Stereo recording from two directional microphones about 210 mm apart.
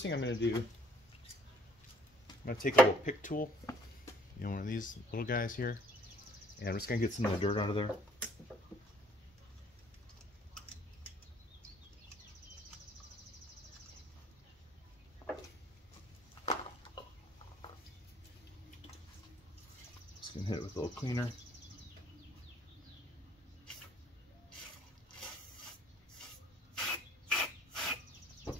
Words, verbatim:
thing I'm going to do, I'm going to take a little pick tool, you know, one of these little guys here, and I'm just going to get some of the dirt out of there. Just going to hit it with a little cleaner.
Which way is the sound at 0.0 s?
60° left (ahead or behind).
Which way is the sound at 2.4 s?
40° left (ahead or behind).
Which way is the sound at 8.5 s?
Centre (ahead or behind).